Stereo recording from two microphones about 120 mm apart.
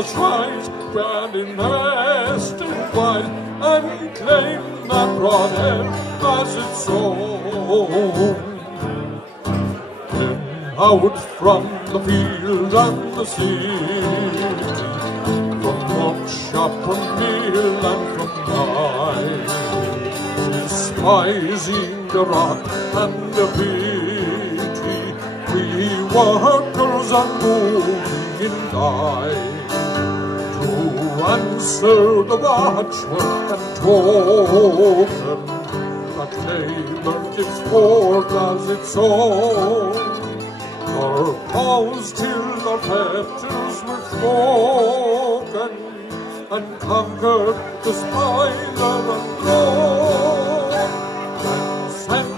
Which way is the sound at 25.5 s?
30° left (ahead or behind).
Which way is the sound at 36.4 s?
30° left (ahead or behind).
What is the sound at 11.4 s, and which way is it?
Music, 35° left (ahead or behind).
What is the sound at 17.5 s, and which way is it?
Music, 40° left (ahead or behind).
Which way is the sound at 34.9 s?
30° left (ahead or behind).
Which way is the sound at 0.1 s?
35° left (ahead or behind).